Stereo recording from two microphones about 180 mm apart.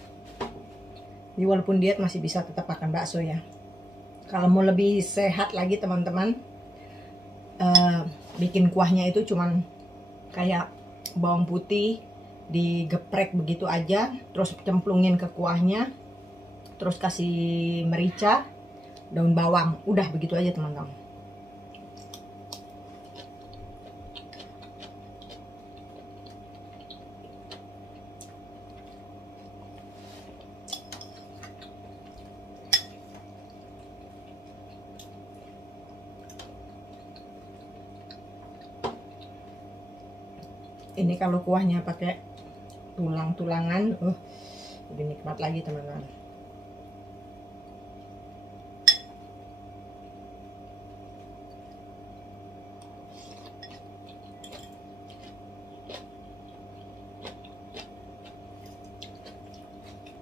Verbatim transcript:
Jadi walaupun diet masih bisa tetap makan bakso ya. Kalau mau lebih sehat lagi teman-teman, uh, bikin kuahnya itu cuman kayak bawang putih digeprek begitu aja, terus cemplungin ke kuahnya, terus kasih merica, daun bawang, udah begitu aja teman-teman. Ini kalau kuahnya pakai tulang-tulangan, uh, lebih nikmat lagi teman-teman.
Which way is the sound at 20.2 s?
5° right (ahead or behind).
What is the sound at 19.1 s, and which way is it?
Speech, centre (ahead or behind).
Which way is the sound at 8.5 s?
Centre (ahead or behind).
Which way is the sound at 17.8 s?
10° right (ahead or behind).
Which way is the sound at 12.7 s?
Centre (ahead or behind).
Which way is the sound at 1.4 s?
Centre (ahead or behind).